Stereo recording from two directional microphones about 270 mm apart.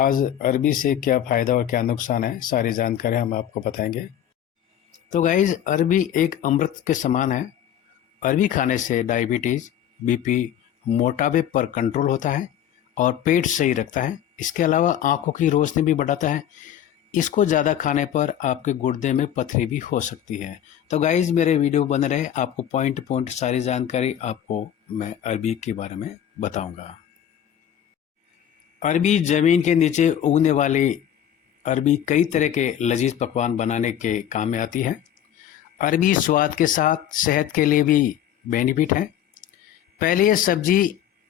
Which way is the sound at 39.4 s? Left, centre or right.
Left.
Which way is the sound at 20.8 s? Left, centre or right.
Left.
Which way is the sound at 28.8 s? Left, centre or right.
Left.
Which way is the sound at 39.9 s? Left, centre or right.
Left.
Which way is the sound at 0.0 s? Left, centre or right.
Left.